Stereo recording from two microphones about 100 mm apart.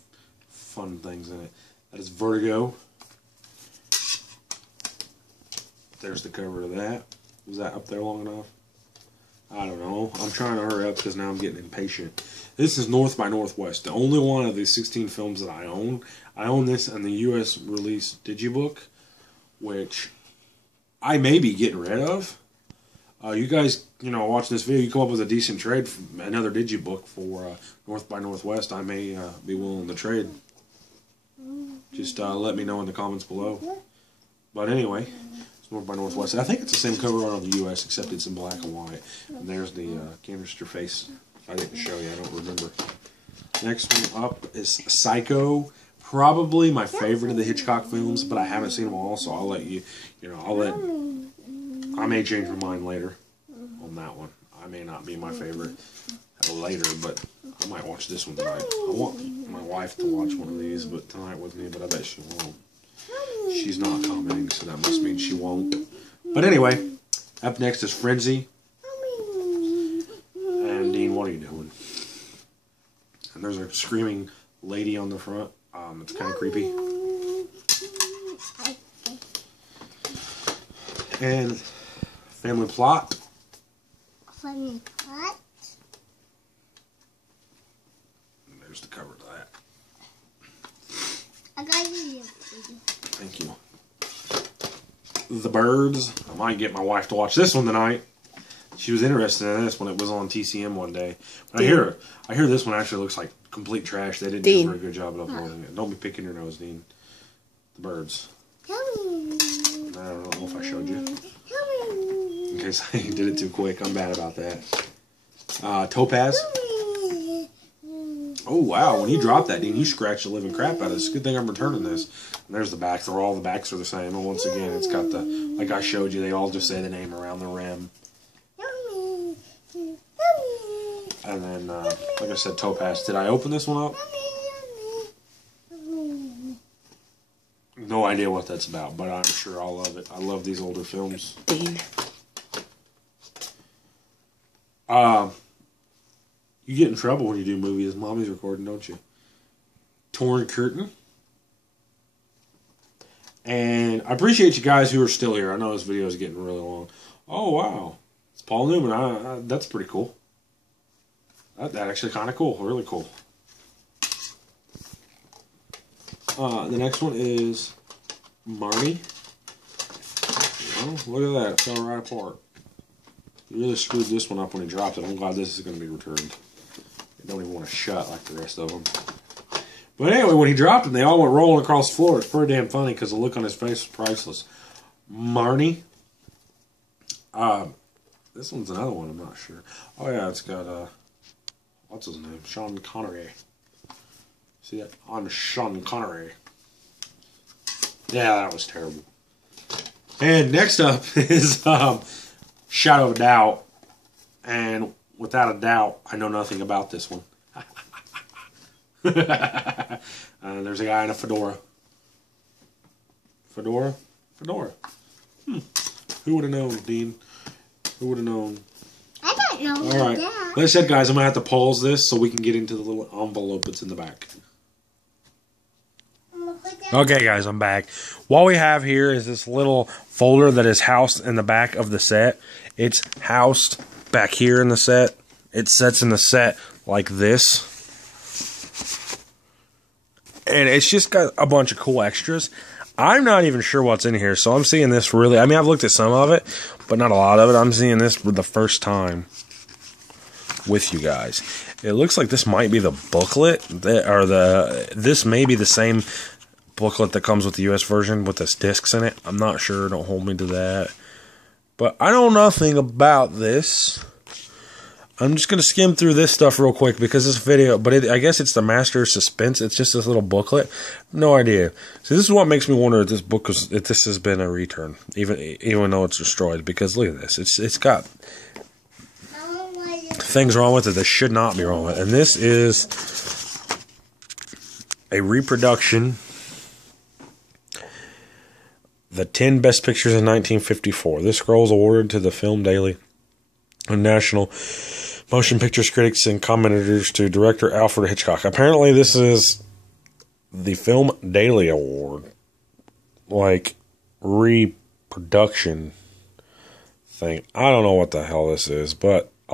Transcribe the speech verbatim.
fun things in it. That is Vertigo. There's the cover of that. Was that up there long enough? I don't know. I'm trying to hurry up because now I'm getting impatient. This is North by Northwest, the only one of these sixteen films that I own. I own this in the U S release Digibook, which I may be getting rid of. Uh, you guys, you know, watching this video, you come up with a decent trade for another Digibook for uh, North by Northwest. I may uh, be willing to trade. Just uh, let me know in the comments below. But anyway, it's North by Northwest. I think it's the same cover on the U S, except it's in black and white. And there's the uh, canister face. I didn't show you. I don't remember. Next one up is Psycho. Probably my favorite of the Hitchcock films, but I haven't seen them all, so I'll let you, you know, I'll let, I may change my mind later on that one. I may not be my favorite later, but I might watch this one tonight. I want my wife to watch one of these but tonight with me, but I bet she won't. She's not commenting, so that must mean she won't. But anyway, up next is Frenzy. And Dean, what are you doing? And there's a screaming lady on the front. Um, it's kind of creepy. And Family Plot. Family Plot. And there's the cover of that. I got you. Thank you. The Birds. I might get my wife to watch this one tonight. She was interested in this when it was on T C M one day. But I hear, I hear this one actually looks like complete trash. They didn't Dean. do a very good job of uploading it. Don't be picking your nose, Dean. The Birds. I don't know if I showed you. In case I did it too quick. I'm bad about that. Uh, Topaz. Oh, wow. When you dropped that, Dean, you scratched the living crap out of this. Good thing I'm returning this. And there's the back. They're all the backs are the same. And once again, it's got the, like I showed you, they all just say the name around the rim. And then, uh, like I said, Topaz. Did I open this one up? No idea what that's about, but I'm sure I'll love it. I love these older films. Uh, you get in trouble when you do movies. Mommy's recording, don't you? Torn Curtain. And I appreciate you guys who are still here. I know this video is getting really long. Oh, wow. It's Paul Newman. I, I, that's pretty cool. That, that actually kind of cool, really cool. Uh, the next one is Marnie. Oh, look at that, it fell right apart. You really screwed this one up when he dropped it. I'm glad this is going to be returned. I don't even want to shut like the rest of them. But anyway, when he dropped them, they all went rolling across the floor. It's pretty damn funny because the look on his face was priceless. Marnie. Uh, this one's another one, I'm not sure. Oh yeah, it's got, uh, what's his name? Sean Connery. See that? I'm Sean Connery. Yeah, that was terrible. And next up is um, Shadow of a Doubt. And without a doubt, I know nothing about this one. uh, there's a guy in a fedora. Fedora? Fedora. Hmm. Who would have known, Dean? Who would have known? I don't know. All right. That. Like I said, guys, I'm going to have to pause this so we can get into the little envelope that's in the back. Okay, guys, I'm back. What we have here is this little folder that is housed in the back of the set. It's housed back here in the set. It sets in the set like this. And it's just got a bunch of cool extras. I'm not even sure what's in here, so I'm seeing this really... I mean, I've looked at some of it, but not a lot of it. I'm seeing this for the first time with you guys. It looks like this might be the booklet, that, or the... This may be the same booklet that comes with the U S version with this discs in it. I'm not sure. Don't hold me to that. But I know nothing about this. I'm just going to skim through this stuff real quick because this video, but it, I guess it's the Master of Suspense. It's just this little booklet. No idea. So this is what makes me wonder if this book is, if this has been a return, even even though it's destroyed. Because look at this. It's it's got things wrong with it that should not be wrong with it. And this is a reproduction. The ten Best Pictures in nineteen fifty-four. This scroll is awarded to the Film Daily and National Motion Pictures critics and commentators to director Alfred Hitchcock. Apparently, this is the Film Daily Award, like reproduction thing. I don't know what the hell this is, but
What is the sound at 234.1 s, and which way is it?
Speech, centre (ahead or behind).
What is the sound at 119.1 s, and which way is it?
Speech, 10° left (ahead or behind).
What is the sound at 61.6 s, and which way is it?
Speech, centre (ahead or behind).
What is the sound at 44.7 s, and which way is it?
Speech, 10° left (ahead or behind).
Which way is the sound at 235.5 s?
30° right (ahead or behind).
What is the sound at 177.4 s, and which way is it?
Speech, 5° left (ahead or behind).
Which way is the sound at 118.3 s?
10° left (ahead or behind).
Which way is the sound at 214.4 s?
50° right (ahead or behind).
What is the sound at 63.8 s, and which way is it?
Speech, 70° right (ahead or behind).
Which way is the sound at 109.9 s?
Centre (ahead or behind).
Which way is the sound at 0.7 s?
5° right (ahead or behind).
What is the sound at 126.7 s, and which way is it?
Speech, centre (ahead or behind).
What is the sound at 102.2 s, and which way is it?
Speech, 5° left (ahead or behind).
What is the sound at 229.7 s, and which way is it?
Speech, 25° right (ahead or behind).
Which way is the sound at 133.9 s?
20° left (ahead or behind).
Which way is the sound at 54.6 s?
Centre (ahead or behind).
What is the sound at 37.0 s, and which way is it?
Speech, 10° right (ahead or behind).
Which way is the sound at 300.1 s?
20° right (ahead or behind).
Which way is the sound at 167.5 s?
35° right (ahead or behind).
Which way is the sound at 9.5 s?
10° left (ahead or behind).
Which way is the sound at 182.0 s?
20° left (ahead or behind).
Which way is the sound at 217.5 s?
20° left (ahead or behind).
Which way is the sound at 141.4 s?
50° right (ahead or behind).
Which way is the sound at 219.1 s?
15° left (ahead or behind).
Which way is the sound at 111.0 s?
30° left (ahead or behind).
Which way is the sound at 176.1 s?
Centre (ahead or behind).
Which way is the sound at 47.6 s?
Centre (ahead or behind).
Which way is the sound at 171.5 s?
5° left (ahead or behind).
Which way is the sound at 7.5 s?
15° left (ahead or behind).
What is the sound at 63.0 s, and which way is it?
A child's voice, centre (ahead or behind).